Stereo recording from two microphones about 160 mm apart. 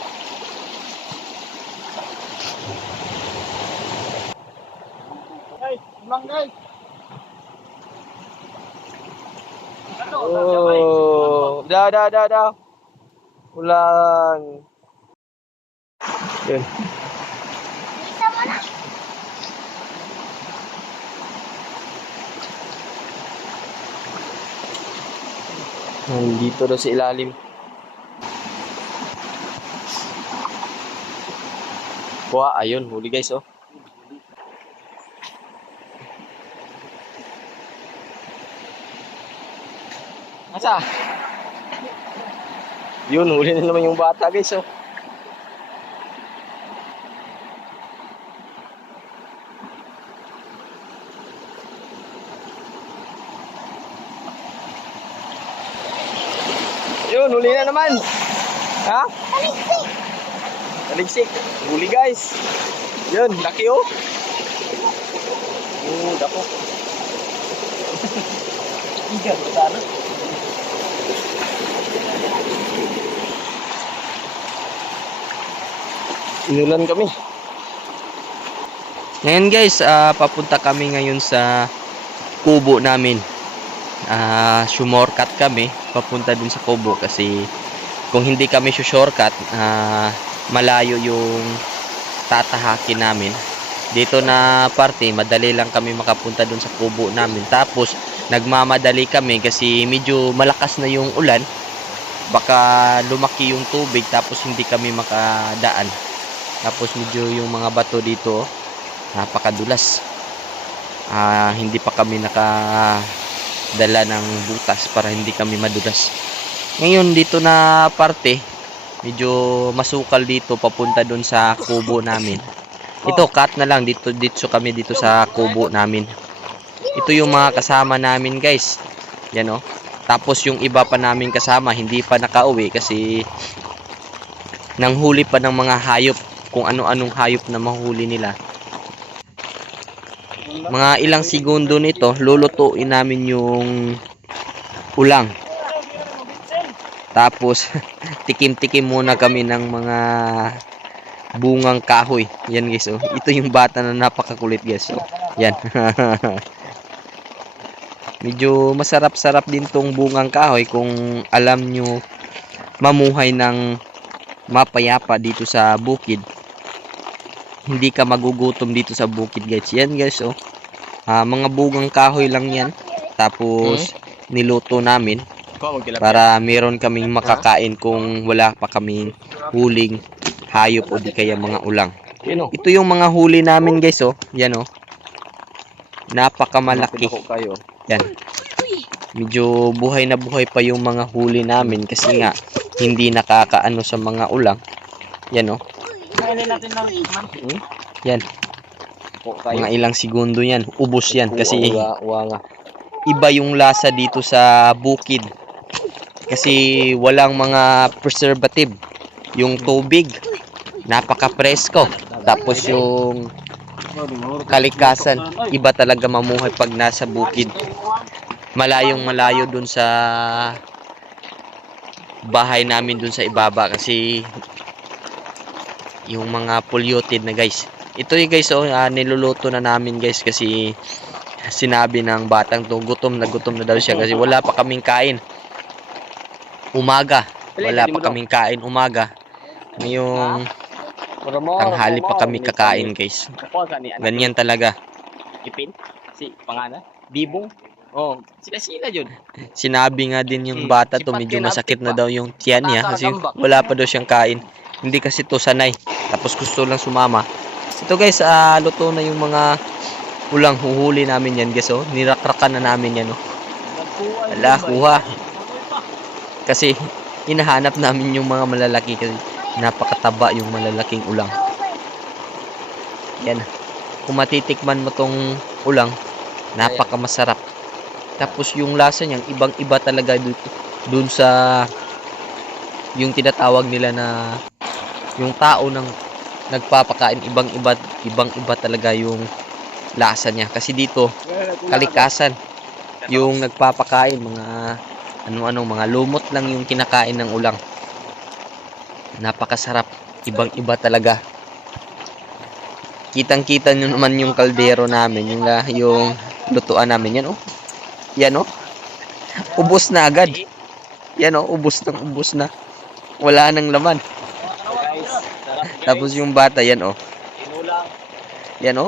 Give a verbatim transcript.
Guys, ulang guys. Oh, dah dah dah dah. Ulang. Yun. Bisa mo na. Nandito daw sa ilalim. Kuha, ayun, huli guys, oh. Asa? Yun, huli na naman yung bata guys, oh. Yun, huli na naman. Ha? Taligsik. Taligsik. Huli guys. Yun, laki oh. Oh, dako. Iga, sana. Inulan kami. Ngayon guys, uh, papunta kami ngayon sa kubo namin. Uh, shortcut kami papunta dun sa kubo kasi kung hindi kami shortcut uh, malayo yung tatahakin namin. Dito na parte madali lang kami makapunta dun sa kubo namin, tapos nagmamadali kami kasi medyo malakas na yung ulan, baka lumaki yung tubig tapos hindi kami makadaan. Tapos medyo yung mga bato dito napakadulas, uh, hindi pa kami naka dala ng butas para hindi kami madulas. Ngayon dito na parte medyo masukal dito papunta doon sa kubo namin. Ito cut na lang dito dito kami dito sa kubo namin. Ito yung mga kasama namin guys. Yan oh. Tapos yung iba pa namin kasama hindi pa nakauwi kasi nanghuli pa ng mga hayop, kung ano-anong hayop na mahuli nila. Mga ilang segundo nito lulutuin namin yung ulang. Tapos tikim-tikim muna kami ng mga bungang kahoy. Yan guys oh. Ito yung bata na napakakulit guys oh. Yan. Medyo masarap-sarap din tong bungang kahoy kung alam nyo mamuhay ng mapayapa dito sa bukid. Hindi ka magugutom dito sa bukid, guys. Yan, guys, oh. Uh, mga bugang kahoy lang yan. Tapos, hmm? niluto namin para meron kaming makakain kung wala pa kaming huling hayop o di kaya mga ulang. Ito yung mga huli namin, guys, oh. Yan, oh. Napakamalaki. Yan. Medyo buhay na buhay pa yung mga huli namin kasi nga hindi nakakaano sa mga ulang. Yan, oh. Hmm? Yan. Mga ilang segundo yan. Ubos yan kasi iba yung lasa dito sa bukid. Kasi walang mga preservative. Yung tubig, napaka-presko. Tapos yung kalikasan, iba talaga mamuhay pag nasa bukid. Malayong malayo dun sa bahay namin dun sa ibaba kasi yung mga polluted na, guys. Ito yung, guys, oh, uh, niluluto na namin, guys, kasi sinabi ng batang to, gutom na gutom na daw siya kasi wala pa kaming kain umaga. Wala pa kaming kain umaga. Ngayong tanghali pa kami kakain, guys. Ganyan talaga. Ipin? Si pangana? Bibong? Oh, sila-sila yun. Sinabi nga din yung bata to, medyo masakit na daw yung tiyan niya kasi wala pa daw siyang kain. Hindi kasi to sanay. Tapos gusto lang sumama. Ito, guys, uh, luto na yung mga ulang huhuli namin yan, guys, oh. Nirakrakan na namin yan, oh. Ala, kuha. Kasi hinahanap namin yung mga malalaki kasi napakataba yung malalaking ulang. Yan. Kung matitikman mo tong ulang, napakamasarap. Tapos yung lasa niyan, ibang-iba talaga dito, dun sa yung tinatawag nila na yung tao ng nagpapakain, ibang-iba, ibang-iba talaga yung lasa niya. Kasi dito, kalikasan. Yung nagpapakain, mga ano-ano, mga lumot lang yung kinakain ng ulang. Napakasarap. Ibang-iba talaga. Kitang-kita nyo naman yung kaldero namin, yung, yung lutuan namin. Yan, oh. Yan, oh. Ubos na agad. Yan, oh. Ubos na, ubos na. Wala nang laman. Tapos yung bata, yan, oh. Yan, oh.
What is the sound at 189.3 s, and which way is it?
Speech, 10° right (ahead or behind).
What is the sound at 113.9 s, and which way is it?
Speech, 10° right (ahead or behind).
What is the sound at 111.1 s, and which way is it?
Speech, 15° right (ahead or behind).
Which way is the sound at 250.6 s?
Centre (ahead or behind).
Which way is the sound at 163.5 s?
Centre (ahead or behind).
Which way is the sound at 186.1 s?
15° right (ahead or behind).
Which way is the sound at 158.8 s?
5° right (ahead or behind).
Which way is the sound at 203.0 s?
Centre (ahead or behind).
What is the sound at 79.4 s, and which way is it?
Speech, 10° right (ahead or behind).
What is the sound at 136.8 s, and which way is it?
Speech, 5° right (ahead or behind).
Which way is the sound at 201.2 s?
5° left (ahead or behind).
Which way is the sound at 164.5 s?
10° right (ahead or behind).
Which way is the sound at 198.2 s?
15° right (ahead or behind).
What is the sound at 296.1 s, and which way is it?
Speech, 5° left (ahead or behind).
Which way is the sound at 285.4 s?
5° left (ahead or behind).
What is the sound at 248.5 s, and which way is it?
Speech, 5° right (ahead or behind).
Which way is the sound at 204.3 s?
Centre (ahead or behind).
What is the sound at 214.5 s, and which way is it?
Speech, 10° left (ahead or behind).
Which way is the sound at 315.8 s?
5° left (ahead or behind).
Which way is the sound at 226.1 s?
10° left (ahead or behind).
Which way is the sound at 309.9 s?
5° left (ahead or behind).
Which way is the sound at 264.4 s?
5° right (ahead or behind).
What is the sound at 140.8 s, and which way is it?
Speech, 5° right (ahead or behind).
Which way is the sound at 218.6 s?
5° right (ahead or behind).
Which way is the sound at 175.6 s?
5° right (ahead or behind).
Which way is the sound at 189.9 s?
10° right (ahead or behind).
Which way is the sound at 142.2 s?
5° left (ahead or behind).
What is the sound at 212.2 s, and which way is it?
Speech, 15° left (ahead or behind).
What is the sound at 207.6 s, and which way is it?
Speech, 5° right (ahead or behind).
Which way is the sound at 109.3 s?
15° right (ahead or behind).